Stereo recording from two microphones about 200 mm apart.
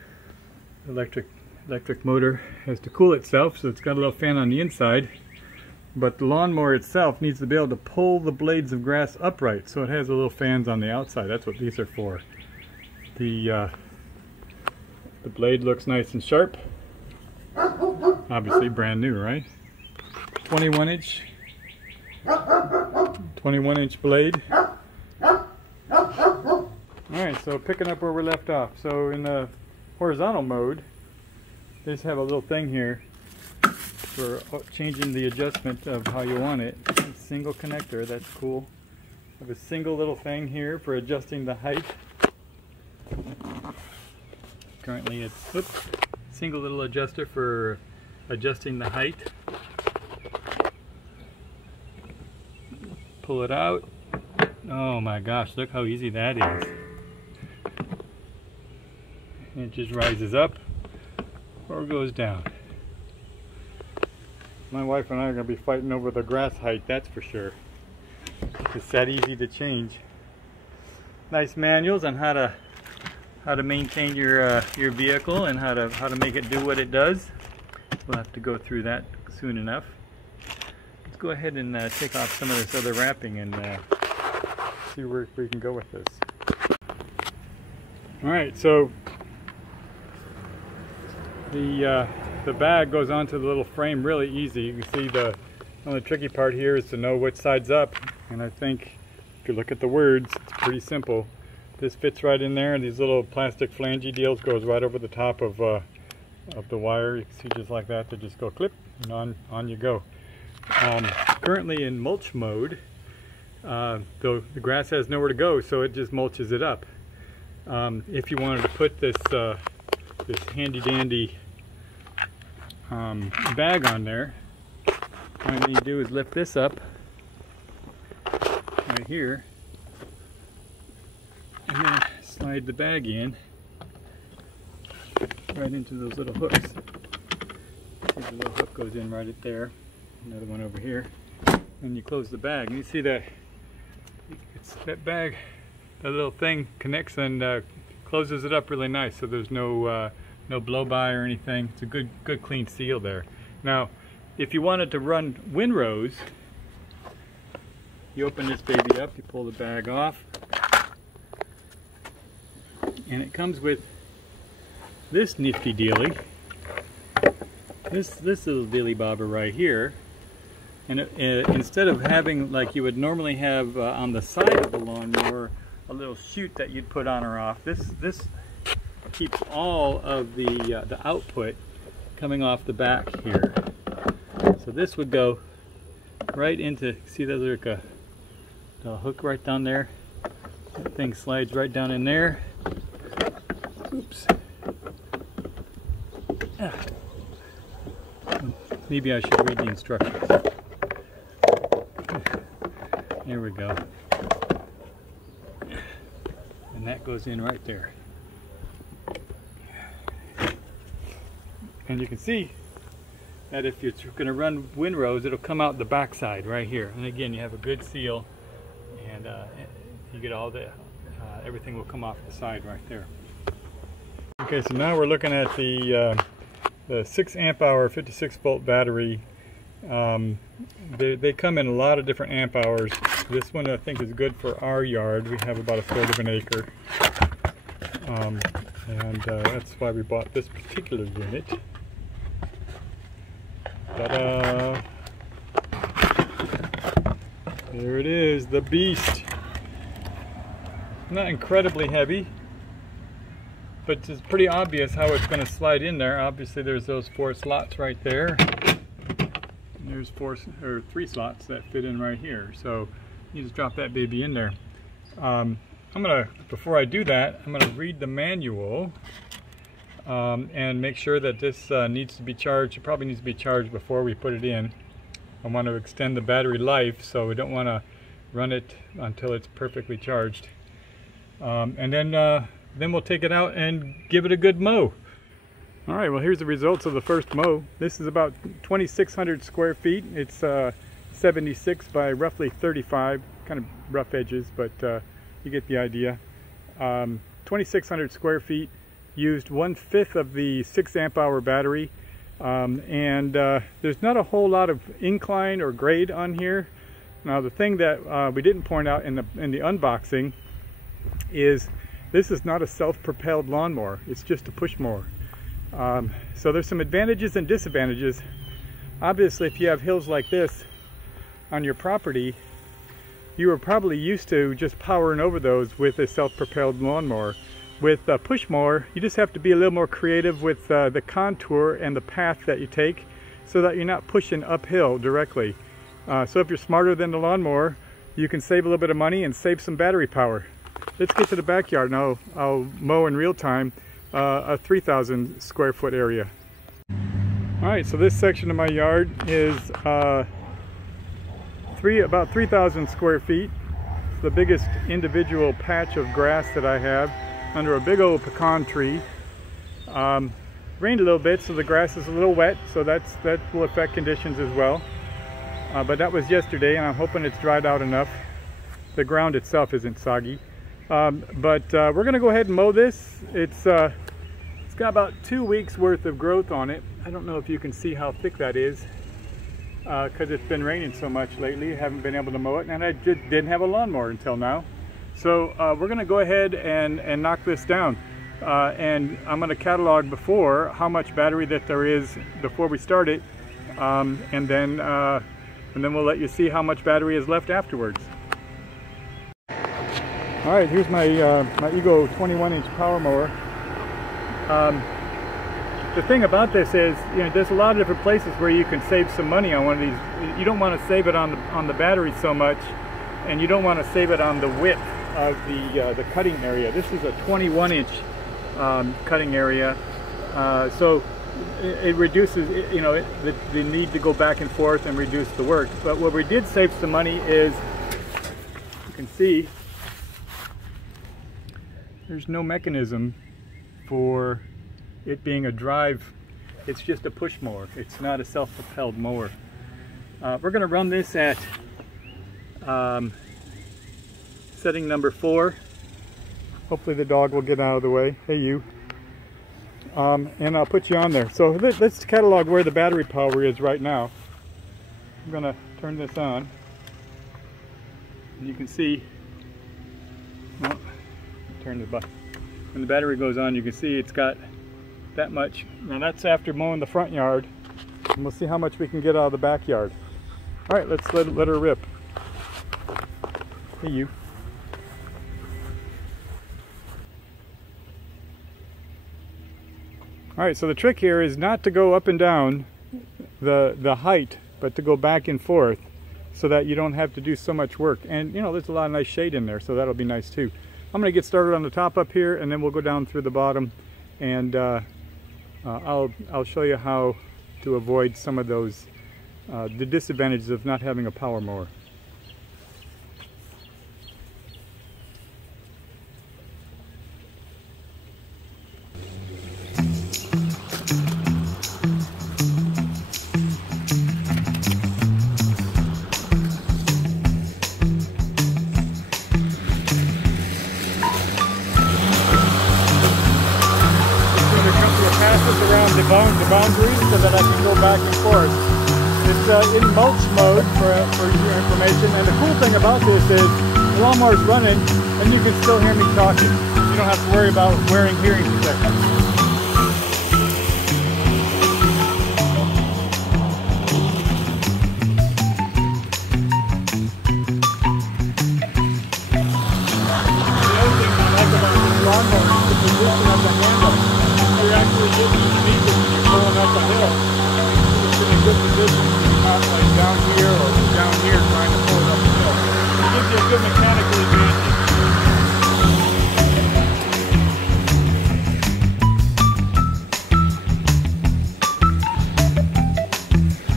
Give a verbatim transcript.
Electric electric motor has to cool itself, so it's got a little fan on the inside, but the lawnmower itself needs to be able to pull the blades of grass upright, so it has the little fans on the outside. That's what these are for. The uh, the blade looks nice and sharp, obviously brand new, right? twenty-one inch twenty-one inch blade. Alright, so picking up where we left off. So in the horizontal mode, they just have a little thing here for changing the adjustment of how you want it. Single connector, that's cool. I have a single little thing here for adjusting the height. Currently it's oops, single little adjuster for adjusting the height. Pull it out. Oh my gosh, look how easy that is. It just rises up or goes down. My wife and I are going to be fighting over the grass height, that's for sure. It's that easy to change. Nice manuals on how to how to maintain your uh, your vehicle and how to how to make it do what it does. We'll have to go through that soon enough. Let's go ahead and uh, take off some of this other wrapping and uh, see where we can go with this. All right, so the uh, the bag goes onto the little frame really easy. You can see the only tricky part here is to know which side's up, and I think if you look at the words, it's pretty simple. This fits right in there, and these little plastic flangey deals goes right over the top of uh, of the wire. You can see just like that, they just go clip and on on you go. Um, currently in mulch mode, uh, the, the grass has nowhere to go, so it just mulches it up. Um, if you wanted to put this uh, this handy dandy um, bag on there, all you need to do is lift this up right here and then slide the bag in right into those little hooks. See, the little hook goes in right at there, another one over here, and you close the bag, and you see that it's that bag, that little thing connects and uh, closes it up really nice, so there's no uh, no blow by or anything. It's a good good clean seal there. Now if you wanted to run windrows, you open this baby up, you pull the bag off, and it comes with this nifty dealie, this this little dilly bobber right here, and it, it, instead of having like you would normally have uh, on the side of the lawnmower a little chute that you'd put on or off, this this keeps all of the uh, the output coming off the back here. So this would go right into, see there's like a, a hook right down there. That thing slides right down in there. Oops. Ah. Maybe I should read the instructions. There we go. And that goes in right there. And you can see that if you're going to run windrows, it'll come out the back side right here. And again, you have a good seal, and uh, you get all the, uh, everything will come off the side right there. Okay, so now we're looking at the, uh, the six amp hour fifty-six volt battery. Um, they, they come in a lot of different amp hours. This one I think is good for our yard. We have about a third of an acre. Um, and uh, that's why we bought this particular unit. Ta-da! There it is, the beast. Not incredibly heavy, but it's pretty obvious how it's going to slide in there. Obviously there's those four slots right there. And there's four or three slots that fit in right here. So you just drop that baby in there. Um, I'm gonna, before I do that, I'm gonna read the manual um, and make sure that this uh, needs to be charged. It probably needs to be charged before we put it in. I want to extend the battery life, so we don't want to run it until it's perfectly charged. Um, and then, uh, then we'll take it out and give it a good mow. All right, well here's the results of the first mow. This is about twenty-six hundred square feet. It's uh, seventy-six by roughly thirty-five, kind of rough edges, but uh, you get the idea. Um, twenty-six hundred square feet, used one-fifth of the six amp hour battery. Um, and uh, there's not a whole lot of incline or grade on here. Now the thing that uh, we didn't point out in the, in the unboxing is this is not a self-propelled lawnmower, it's just a push mower. Um, so there's some advantages and disadvantages. Obviously, if you have hills like this on your property, you were probably used to just powering over those with a self-propelled lawnmower. With a push mower, you just have to be a little more creative with uh, the contour and the path that you take so that you're not pushing uphill directly. Uh, so if you're smarter than the lawnmower, you can save a little bit of money and save some battery power. Let's get to the backyard and I'll, I'll mow in real time uh, a three thousand square foot area. Alright, so this section of my yard is uh, three, about three thousand square feet. It's the biggest individual patch of grass that I have under a big old pecan tree. Um, rained a little bit, so the grass is a little wet, so that's, that will affect conditions as well. Uh, but that was yesterday, and I'm hoping it's dried out enough. The ground itself isn't soggy. Um, but uh, we're gonna go ahead and mow this. It's, uh, it's got about two weeks worth of growth on it. I don't know if you can see how thick that is, because uh, it's been raining so much lately. I haven't been able to mow it, and I just didn't have a lawnmower until now. So uh, we're gonna go ahead and, and knock this down. Uh, and I'm gonna catalog before how much battery that there is before we start it. Um, and then uh, and then we'll let you see how much battery is left afterwards. All right, here's my, uh, my Ego twenty-one inch power mower. Um, the thing about this is, you know, there's a lot of different places where you can save some money on one of these. You don't want to save it on the, on the battery so much, and you don't want to save it on the width of the uh, the cutting area. This is a twenty-one inch um, cutting area, uh, so it, it reduces it, you know it, the, the need to go back and forth and reduce the work. But where we did save some money is, you can see there's no mechanism for it being a drive. It's just a push mower. It's not a self-propelled mower. Uh, we're going to run this at um, setting number four. Hopefully the dog will get out of the way. Hey, you. Um, and I'll put you on there. So let, let's catalog where the battery power is right now. I'm going to turn this on. And you can see, well, turn the button. When the battery goes on, you can see it's got that much. Now that's after mowing the front yard. And we'll see how much we can get out of the backyard. All right, let's let, let her rip. Hey, you. All right, so the trick here is not to go up and down the the height, but to go back and forth so that you don't have to do so much work. And you know, there's a lot of nice shade in there, so that'll be nice too. I'm gonna get started on the top up here, and then we'll go down through the bottom, and uh, uh, I'll I'll show you how to avoid some of those uh, the disadvantages of not having a power mower. Around the, bound, the boundaries so that I can go back and forth. It's uh, in mulch mode for, for your information, and the cool thing about this is the lawnmower's running and you can still hear me talking. You don't have to worry about wearing hearing protection.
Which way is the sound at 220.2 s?
Centre (ahead or behind).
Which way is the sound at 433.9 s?
25° left (ahead or behind).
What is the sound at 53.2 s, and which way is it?
Speech, 5° right (ahead or behind).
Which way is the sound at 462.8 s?
Centre (ahead or behind).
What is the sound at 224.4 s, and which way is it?
Speech, 5° left (ahead or behind).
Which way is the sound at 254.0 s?
Centre (ahead or behind).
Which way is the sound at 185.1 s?
5° right (ahead or behind).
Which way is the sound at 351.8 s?
10° left (ahead or behind).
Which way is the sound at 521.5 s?
50° right (ahead or behind).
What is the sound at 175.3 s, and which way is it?
Speech, 15° left (ahead or behind).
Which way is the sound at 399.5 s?
45° left (ahead or behind).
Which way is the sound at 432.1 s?
20° left (ahead or behind).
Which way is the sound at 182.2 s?
10° right (ahead or behind).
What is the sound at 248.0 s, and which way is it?
Speech, 15° left (ahead or behind).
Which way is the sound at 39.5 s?
15° left (ahead or behind).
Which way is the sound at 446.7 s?
15° left (ahead or behind).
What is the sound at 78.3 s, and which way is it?
Speech, 15° left (ahead or behind).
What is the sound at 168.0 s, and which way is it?
Speech, 25° right (ahead or behind).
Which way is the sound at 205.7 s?
Centre (ahead or behind).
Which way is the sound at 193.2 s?
Centre (ahead or behind).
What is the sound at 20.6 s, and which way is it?
Speech, 20° right (ahead or behind).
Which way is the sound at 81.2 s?
20° left (ahead or behind).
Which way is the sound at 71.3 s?
15° left (ahead or behind).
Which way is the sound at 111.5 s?
10° left (ahead or behind).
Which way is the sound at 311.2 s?
5° left (ahead or behind).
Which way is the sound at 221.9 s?
Centre (ahead or behind).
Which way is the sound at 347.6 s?
Centre (ahead or behind).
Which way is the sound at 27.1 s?
10° left (ahead or behind).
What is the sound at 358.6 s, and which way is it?
Speech, 15° left (ahead or behind).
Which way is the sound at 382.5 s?
15° left (ahead or behind).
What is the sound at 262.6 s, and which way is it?
Speech, centre (ahead or behind).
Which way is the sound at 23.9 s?
25° right (ahead or behind).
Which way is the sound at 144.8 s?
5° left (ahead or behind).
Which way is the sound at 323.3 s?
Centre (ahead or behind).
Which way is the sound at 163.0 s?
55° right (ahead or behind).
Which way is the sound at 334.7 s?
5° left (ahead or behind).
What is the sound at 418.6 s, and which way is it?
Speech, 15° left (ahead or behind).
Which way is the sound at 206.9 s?
25° left (ahead or behind).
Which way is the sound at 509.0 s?
50° right (ahead or behind).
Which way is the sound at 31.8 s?
25° left (ahead or behind).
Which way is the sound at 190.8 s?
10° left (ahead or behind).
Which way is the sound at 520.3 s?
50° right (ahead or behind).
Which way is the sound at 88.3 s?
5° left (ahead or behind).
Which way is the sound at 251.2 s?
5° left (ahead or behind).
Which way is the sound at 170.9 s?
15° right (ahead or behind).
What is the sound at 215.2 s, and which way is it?
Speech, 5° right (ahead or behind).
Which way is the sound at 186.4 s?
5° right (ahead or behind).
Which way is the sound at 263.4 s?
5° left (ahead or behind).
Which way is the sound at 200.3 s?
20° right (ahead or behind).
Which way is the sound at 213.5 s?
5° right (ahead or behind).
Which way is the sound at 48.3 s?
15° left (ahead or behind).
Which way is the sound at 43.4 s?
15° right (ahead or behind).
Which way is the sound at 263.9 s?
20° left (ahead or behind).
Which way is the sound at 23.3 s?
25° right (ahead or behind).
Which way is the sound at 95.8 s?
10° left (ahead or behind).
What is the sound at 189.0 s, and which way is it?
Speech, 10° left (ahead or behind).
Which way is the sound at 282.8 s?
10° left (ahead or behind).